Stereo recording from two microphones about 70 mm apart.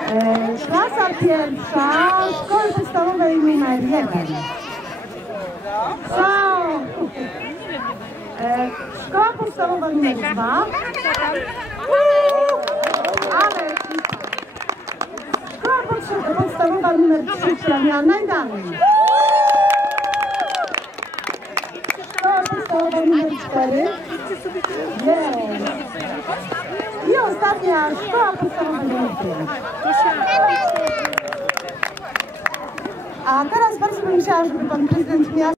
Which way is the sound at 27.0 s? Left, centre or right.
Right.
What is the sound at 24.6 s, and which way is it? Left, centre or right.
Speech, right.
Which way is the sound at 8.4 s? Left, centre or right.
Right.